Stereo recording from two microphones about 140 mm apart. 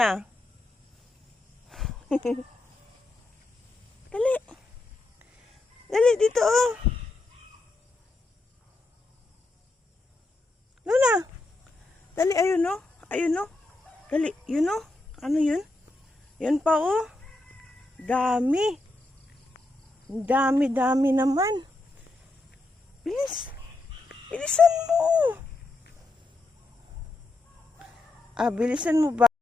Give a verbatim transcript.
Dali. Dali dito oh. Lola. Dali ayun oh. Ayun oh. Dali, yun oh. Ano yun? Yun pa oh. Dami. Dami, dami naman. Bilis. Bilisan mo. Ah, bilisan mo ba?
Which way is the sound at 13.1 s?
10° left (ahead or behind).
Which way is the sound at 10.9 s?
5° right (ahead or behind).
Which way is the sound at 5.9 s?
5° left (ahead or behind).